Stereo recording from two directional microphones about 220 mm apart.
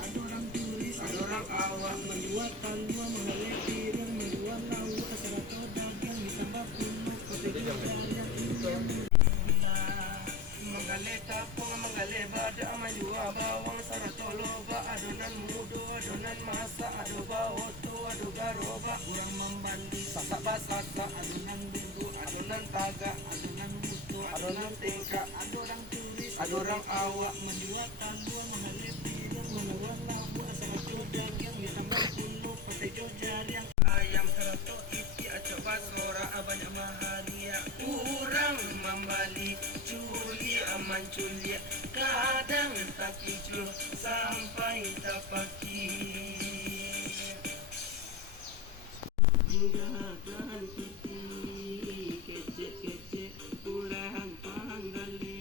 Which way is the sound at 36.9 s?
45° right (ahead or behind).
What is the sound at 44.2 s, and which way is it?
Music, 45° right (ahead or behind).